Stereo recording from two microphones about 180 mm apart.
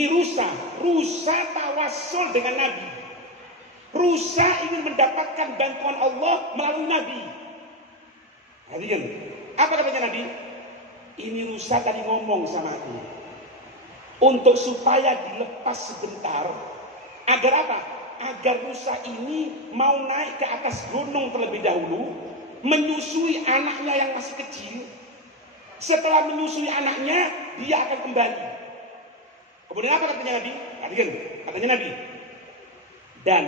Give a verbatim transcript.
rusa, rusa tawassul dengan Nabi. Rusa ingin mendapatkan bantuan Allah melalui Nabi. Hadirin, apa katanya Nabi? Ini rusa tadi ngomong sama aku, untuk supaya dilepas sebentar, agar apa? Agar rusa ini mau naik ke atas gunung terlebih dahulu, menyusui anaknya yang masih kecil. Setelah menyusui anaknya, dia akan kembali. Kemudian apa katanya Nabi? Katanya Nabi, dan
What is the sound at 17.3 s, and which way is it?
A woman's voice, 35° right (ahead or behind).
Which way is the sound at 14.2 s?
40° right (ahead or behind).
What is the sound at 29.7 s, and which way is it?
A woman's voice, 35° right (ahead or behind).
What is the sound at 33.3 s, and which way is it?
A woman's voice, 40° right (ahead or behind).